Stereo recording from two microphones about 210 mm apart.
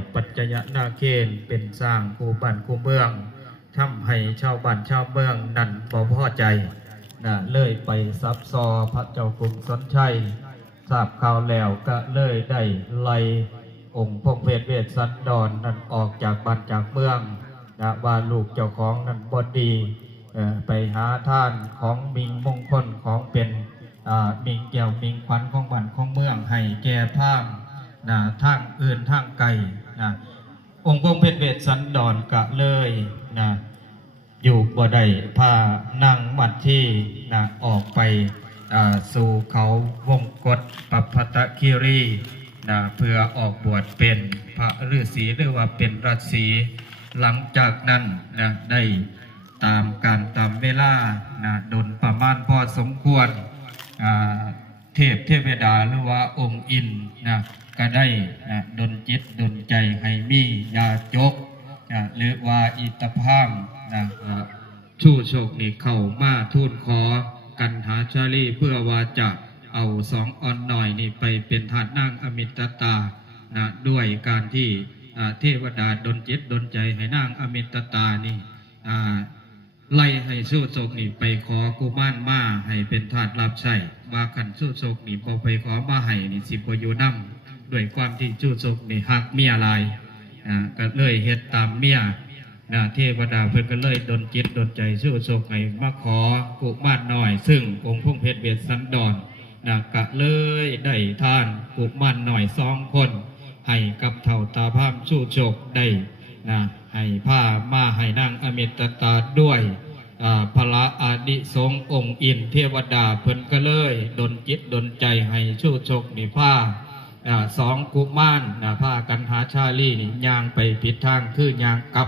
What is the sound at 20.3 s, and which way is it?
Speech, 15° right (ahead or behind).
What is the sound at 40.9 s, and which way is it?
A man's voice, 45° right (ahead or behind).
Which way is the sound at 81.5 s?
50° right (ahead or behind).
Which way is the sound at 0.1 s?
20° right (ahead or behind).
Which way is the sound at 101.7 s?
40° right (ahead or behind).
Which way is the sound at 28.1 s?
25° right (ahead or behind).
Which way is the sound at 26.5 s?
20° right (ahead or behind).